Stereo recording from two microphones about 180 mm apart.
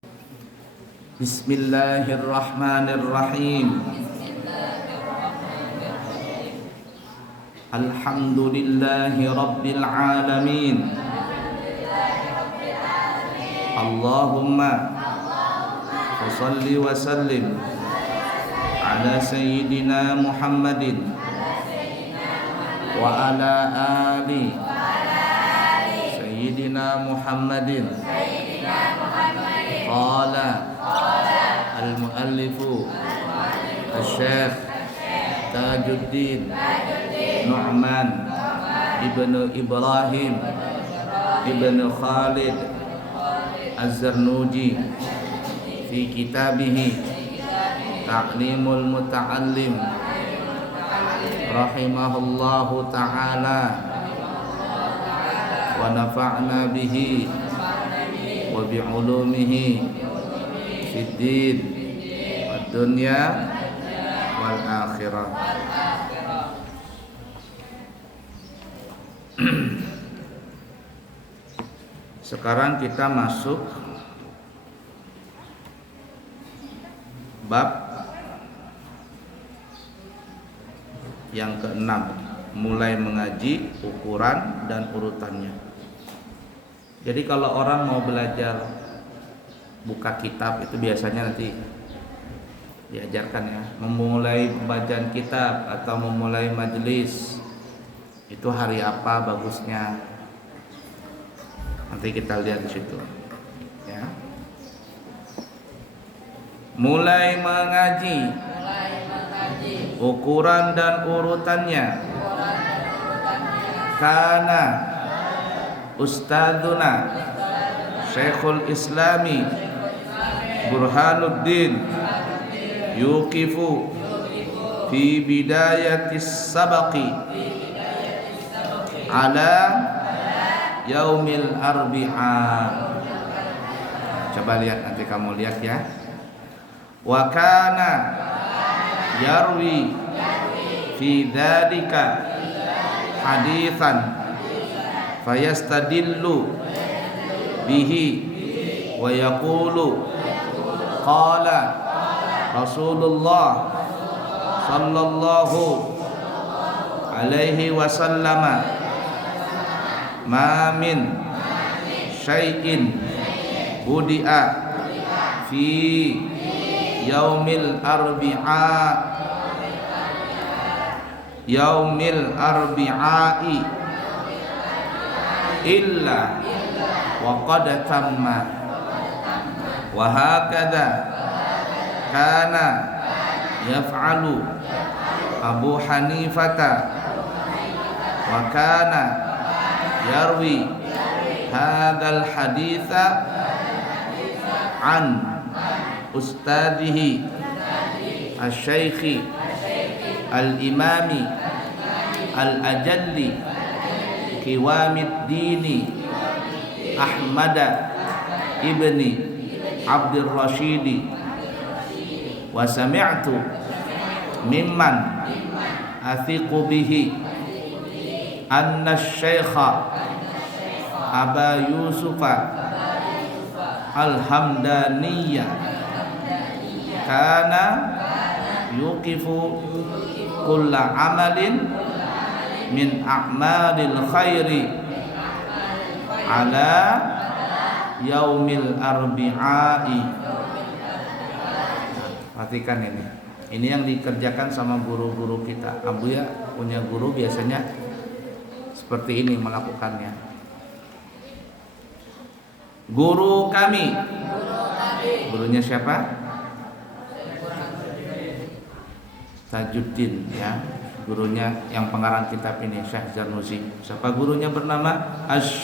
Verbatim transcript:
বিসমিল্লাহির রহমানির রহিম আলহামদুলিল্লাহি রাব্বিল আলামিন আল্লাহুম্মা সাল্লি ওয়া সাল্লিম আলা সাইয়্যিদিনা মুহাম্মাদিন ওয়া আলা আলি সাইয়্যিদিনা মুহাম্মাদিন ক্বালা আল মুআল্লিফু আশ-শাইখ Tajuddin Numan ibn Ibrahim ibn Khalid az-Zarnuji fi kitabihi ta'limul muta'allim rahimahullahu ta'ala wa nafa'na bihi wa bi'ulumihi fid din wad dunya wal akhirah. Sekarang kita masuk bab yang keenam, mulai mengaji ukuran dan urutannya. Jadi kalau orang mau belajar buka kitab itu biasanya nanti diajarkan ya, memulai pembacaan kitab atau memulai majelis itu hari apa bagusnya. Nanti kita lihat di situ. Ya. Mulai mengaji, mulai mengaji. Ukuran dan urutannya. Ukuran dan urutannya. Karena Ustadzuna Syekhul Islami Burhanuddin yuqifu fi bidayatis sabaqi ala yaumil arbi'a. Coba lihat, nanti kamu lihat ya. Wa kana yarwi fi dzalika haditsan fayastadillu bihi wa yaqulu qala Rasulullah sallallahu alaihi wasallam ma min syai'in budi'a fi yaumil arbi'a yaumil arbi'ai illa wa qad tamma wa hakadha kana yaf'alu Abu Hanifata wa kana yarwi hadzal haditsa an ustadihi asy-syaikh al-imami al-ajalli qiwamiddin Ahmad ibni Abdul Rashid wa sami'tu mimman athiqu bihi anna asy-syaikha Aba Yusufa Al-Hamdaniyya kana yuqifu kulla amalin min a'malil khairi ala yaumil arbi'ai. Perhatikan ini. Ini yang dikerjakan sama guru-guru kita. Abu ya punya guru biasanya seperti ini melakukannya. Guru kami, gurunya siapa? Tajuddin ya, gurunya yang pengarang kitab ini Syekh Zarnuji. Siapa gurunya bernama? Asy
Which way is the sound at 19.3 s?
5° left (ahead or behind).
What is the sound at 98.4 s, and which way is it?
A man's voice, 10° left (ahead or behind).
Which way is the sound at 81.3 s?
5° left (ahead or behind).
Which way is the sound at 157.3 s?
5° left (ahead or behind).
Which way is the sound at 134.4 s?
10° left (ahead or behind).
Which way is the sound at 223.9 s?
5° left (ahead or behind).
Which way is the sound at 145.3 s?
5° left (ahead or behind).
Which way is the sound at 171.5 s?
5° left (ahead or behind).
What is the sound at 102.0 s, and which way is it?
A man's voice, 5° left (ahead or behind).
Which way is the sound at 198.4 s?
10° left (ahead or behind).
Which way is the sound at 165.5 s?
10° left (ahead or behind).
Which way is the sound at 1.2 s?
10° left (ahead or behind).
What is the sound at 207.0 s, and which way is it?
A man's voice, 5° left (ahead or behind).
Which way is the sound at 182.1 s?
5° left (ahead or behind).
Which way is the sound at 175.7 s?
10° left (ahead or behind).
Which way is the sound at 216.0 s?
5° left (ahead or behind).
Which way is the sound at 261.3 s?
10° left (ahead or behind).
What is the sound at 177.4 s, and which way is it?
A man's voice, 10° left (ahead or behind).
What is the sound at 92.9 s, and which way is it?
A man's voice, 10° left (ahead or behind).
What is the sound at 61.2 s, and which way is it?
Mantra, 10° left (ahead or behind).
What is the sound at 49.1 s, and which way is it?
Mantra, 10° left (ahead or behind).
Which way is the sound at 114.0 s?
10° left (ahead or behind).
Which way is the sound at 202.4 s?
10° left (ahead or behind).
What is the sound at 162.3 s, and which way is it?
A man's voice, 5° left (ahead or behind).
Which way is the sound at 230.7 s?
5° left (ahead or behind).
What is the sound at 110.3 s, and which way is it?
A man's voice, 5° left (ahead or behind).